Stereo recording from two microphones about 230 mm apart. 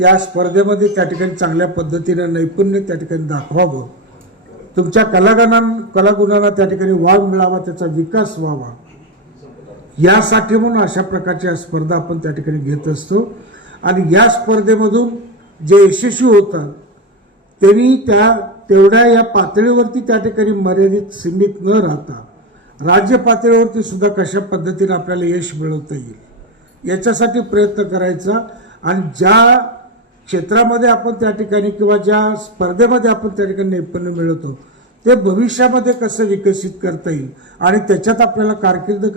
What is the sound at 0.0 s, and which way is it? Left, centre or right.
A man's voice, right.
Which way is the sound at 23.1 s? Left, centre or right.
Right.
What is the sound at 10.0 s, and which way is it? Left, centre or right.
A man's voice, right.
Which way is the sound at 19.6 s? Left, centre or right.
Right.